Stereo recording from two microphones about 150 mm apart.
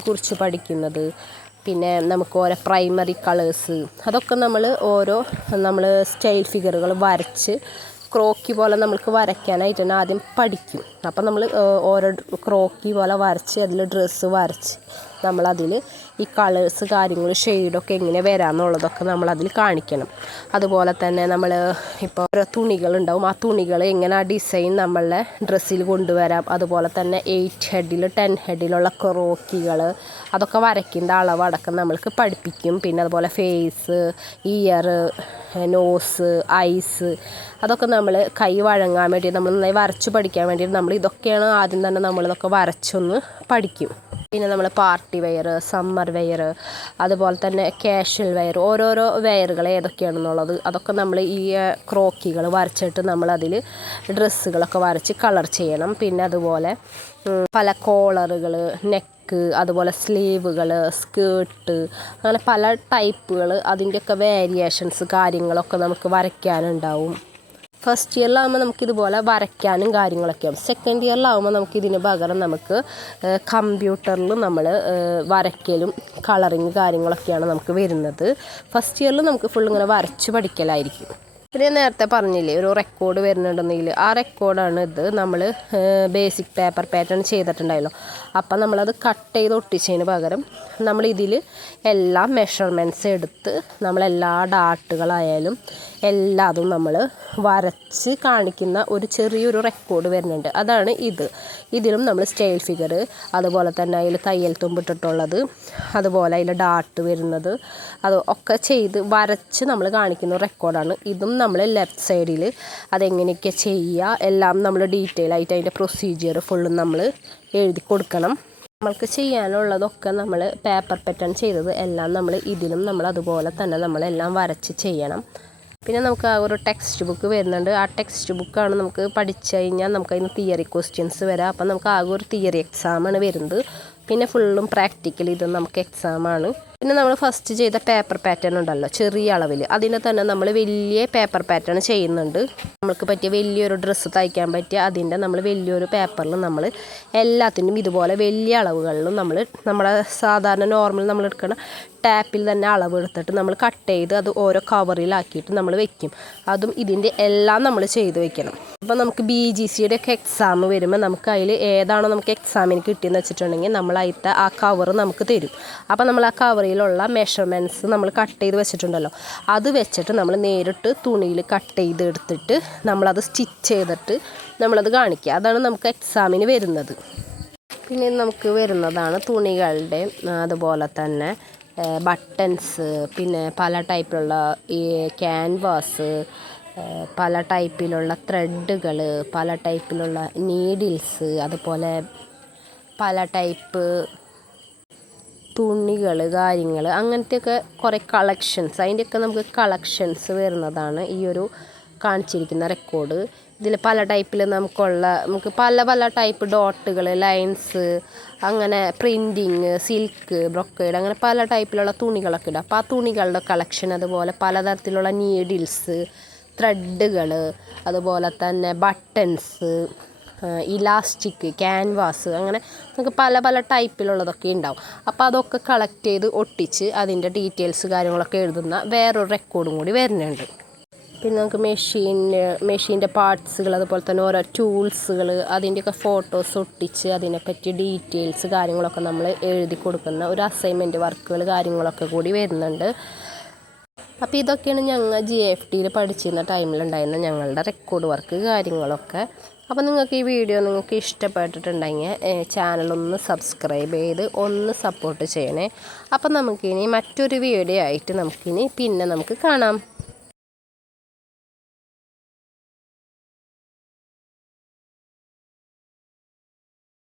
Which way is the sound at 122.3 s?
15° right (ahead or behind).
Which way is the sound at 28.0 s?
20° right (ahead or behind).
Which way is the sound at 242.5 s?
5° right (ahead or behind).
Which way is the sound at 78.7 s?
10° right (ahead or behind).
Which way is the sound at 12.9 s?
15° right (ahead or behind).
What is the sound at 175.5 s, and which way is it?
Speech, 10° right (ahead or behind).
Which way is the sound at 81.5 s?
5° left (ahead or behind).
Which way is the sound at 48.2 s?
25° right (ahead or behind).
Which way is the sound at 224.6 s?
30° right (ahead or behind).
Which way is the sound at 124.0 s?
15° right (ahead or behind).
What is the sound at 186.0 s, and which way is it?
Speech, 35° right (ahead or behind).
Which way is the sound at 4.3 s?
20° right (ahead or behind).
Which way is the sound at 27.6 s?
10° right (ahead or behind).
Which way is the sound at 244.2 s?
10° left (ahead or behind).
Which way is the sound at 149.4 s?
Centre (ahead or behind).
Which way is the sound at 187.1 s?
Centre (ahead or behind).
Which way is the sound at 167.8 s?
Centre (ahead or behind).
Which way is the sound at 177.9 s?
20° left (ahead or behind).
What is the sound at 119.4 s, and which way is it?
A woman's voice, 15° right (ahead or behind).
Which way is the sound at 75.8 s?
20° right (ahead or behind).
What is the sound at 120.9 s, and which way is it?
Speech, 20° right (ahead or behind).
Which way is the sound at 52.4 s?
10° right (ahead or behind).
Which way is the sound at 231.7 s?
40° right (ahead or behind).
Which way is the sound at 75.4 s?
40° right (ahead or behind).